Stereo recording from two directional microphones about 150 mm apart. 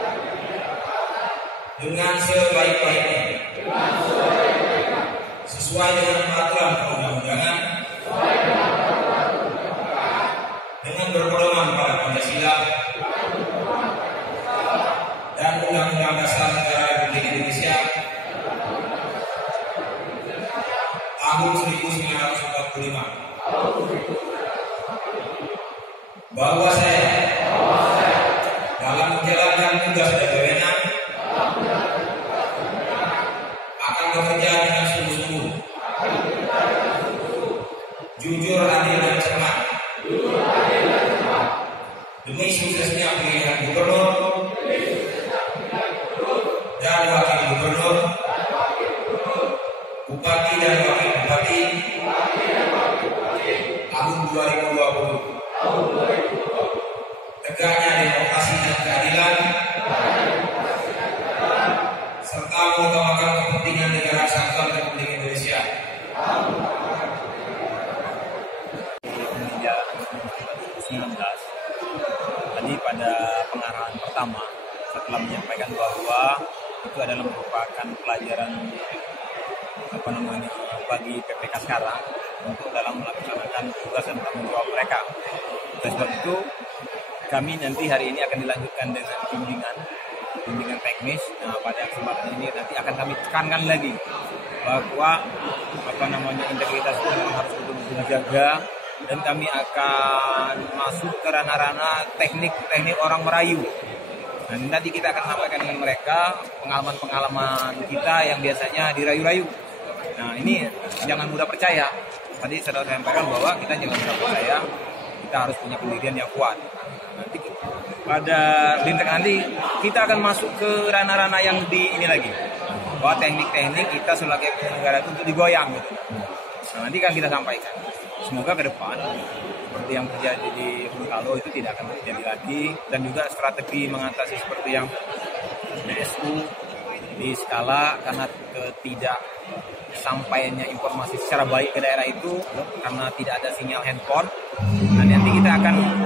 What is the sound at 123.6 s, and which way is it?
A man's voice, 10° left (ahead or behind).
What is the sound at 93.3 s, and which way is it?
A man's voice, 10° left (ahead or behind).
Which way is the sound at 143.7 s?
15° left (ahead or behind).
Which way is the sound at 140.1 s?
15° left (ahead or behind).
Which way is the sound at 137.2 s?
15° left (ahead or behind).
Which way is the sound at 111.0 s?
10° left (ahead or behind).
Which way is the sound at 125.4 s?
15° left (ahead or behind).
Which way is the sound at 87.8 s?
Centre (ahead or behind).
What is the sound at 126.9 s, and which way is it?
A man's voice, 15° left (ahead or behind).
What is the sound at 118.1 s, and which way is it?
A man's voice, 5° left (ahead or behind).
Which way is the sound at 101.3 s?
10° left (ahead or behind).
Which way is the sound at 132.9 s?
10° left (ahead or behind).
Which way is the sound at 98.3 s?
10° left (ahead or behind).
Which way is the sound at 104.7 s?
5° left (ahead or behind).